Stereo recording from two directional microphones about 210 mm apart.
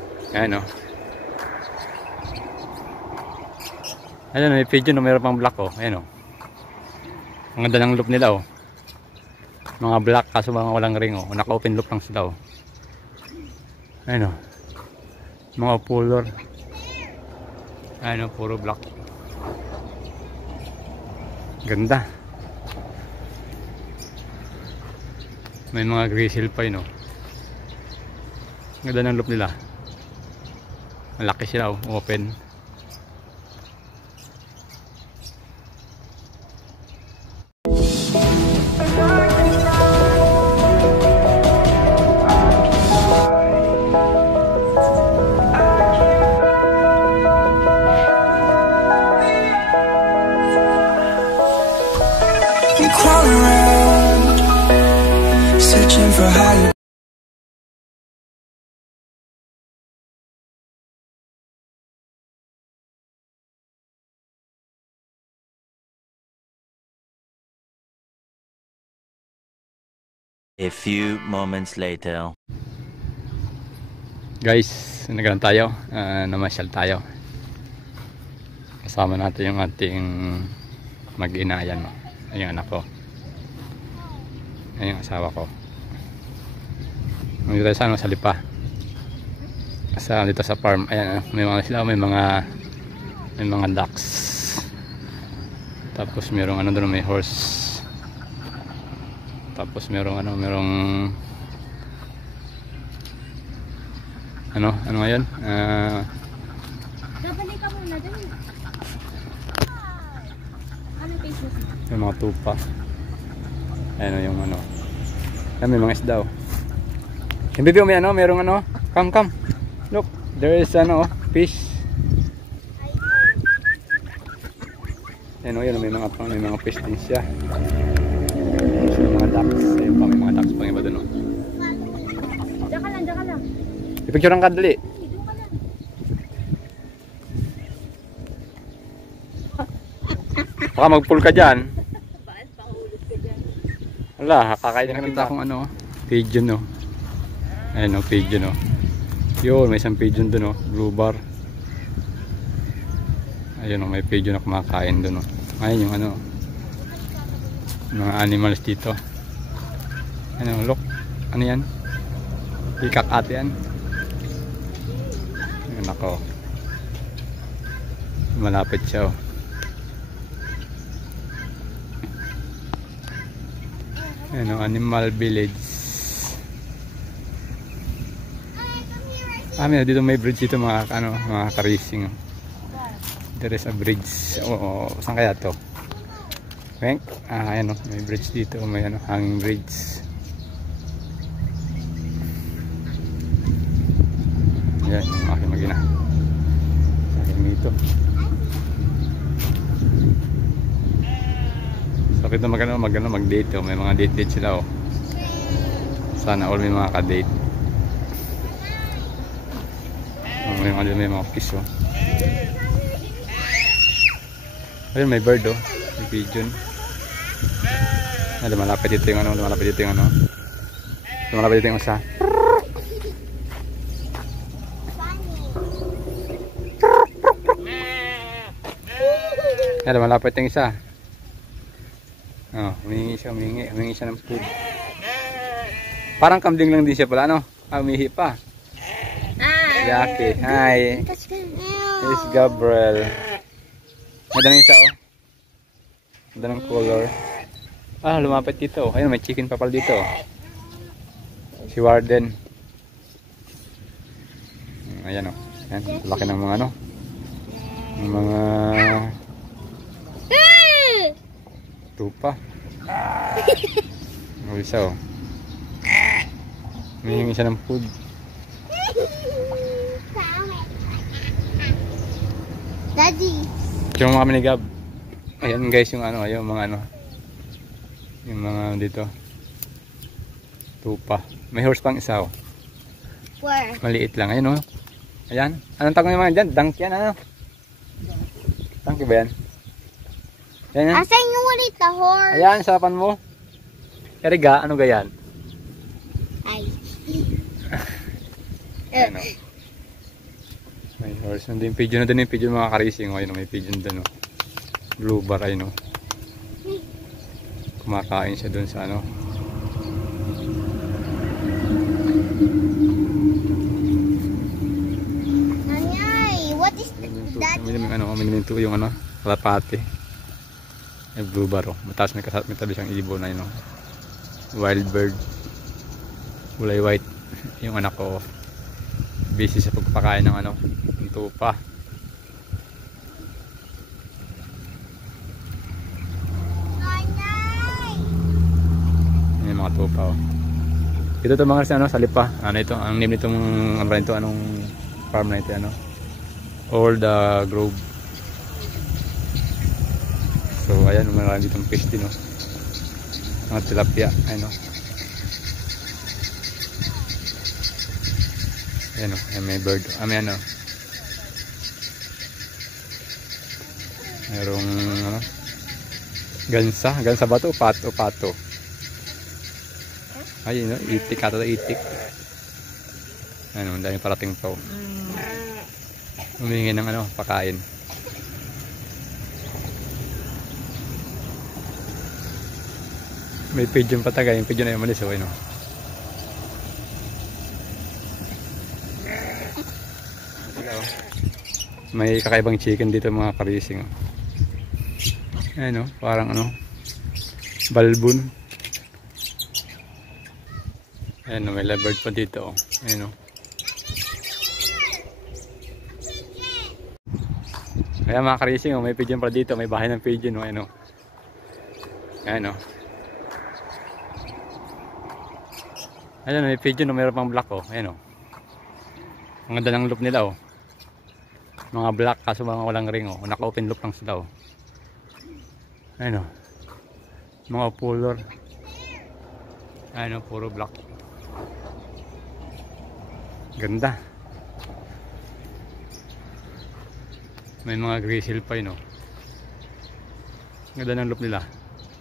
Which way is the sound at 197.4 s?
20° right (ahead or behind).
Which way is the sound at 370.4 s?
Centre (ahead or behind).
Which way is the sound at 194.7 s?
10° right (ahead or behind).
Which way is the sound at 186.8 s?
5° right (ahead or behind).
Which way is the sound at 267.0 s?
10° right (ahead or behind).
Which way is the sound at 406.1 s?
55° left (ahead or behind).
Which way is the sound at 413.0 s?
50° right (ahead or behind).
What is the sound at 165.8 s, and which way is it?
Speech, centre (ahead or behind).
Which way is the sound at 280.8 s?
5° right (ahead or behind).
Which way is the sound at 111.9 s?
10° left (ahead or behind).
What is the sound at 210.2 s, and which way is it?
Sheep, 10° left (ahead or behind).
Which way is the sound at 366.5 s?
5° right (ahead or behind).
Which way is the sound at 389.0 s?
50° left (ahead or behind).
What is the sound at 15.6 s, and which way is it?
Speech, 10° right (ahead or behind).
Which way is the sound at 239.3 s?
55° right (ahead or behind).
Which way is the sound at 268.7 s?
45° right (ahead or behind).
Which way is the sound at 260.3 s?
40° right (ahead or behind).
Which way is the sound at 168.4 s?
5° right (ahead or behind).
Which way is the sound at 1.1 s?
50° right (ahead or behind).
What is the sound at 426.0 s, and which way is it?
Speech, 10° right (ahead or behind).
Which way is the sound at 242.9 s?
10° left (ahead or behind).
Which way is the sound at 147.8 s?
Centre (ahead or behind).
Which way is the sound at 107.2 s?
50° left (ahead or behind).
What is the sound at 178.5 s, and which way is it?
Child singing, 50° right (ahead or behind).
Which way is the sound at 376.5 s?
Centre (ahead or behind).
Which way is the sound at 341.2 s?
10° right (ahead or behind).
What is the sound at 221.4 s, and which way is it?
Speech, 10° right (ahead or behind).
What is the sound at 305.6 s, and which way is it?
Pigeon, 30° right (ahead or behind).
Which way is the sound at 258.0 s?
10° right (ahead or behind).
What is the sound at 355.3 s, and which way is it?
Vehicle, 50° right (ahead or behind).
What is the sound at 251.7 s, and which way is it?
A man's voice, centre (ahead or behind).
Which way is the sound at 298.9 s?
45° right (ahead or behind).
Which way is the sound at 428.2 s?
50° right (ahead or behind).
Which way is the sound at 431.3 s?
15° left (ahead or behind).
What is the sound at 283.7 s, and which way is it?
Speech, 5° right (ahead or behind).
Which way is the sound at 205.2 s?
40° left (ahead or behind).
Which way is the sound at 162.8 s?
Centre (ahead or behind).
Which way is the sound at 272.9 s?
45° right (ahead or behind).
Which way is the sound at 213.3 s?
45° left (ahead or behind).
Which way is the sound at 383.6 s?
Centre (ahead or behind).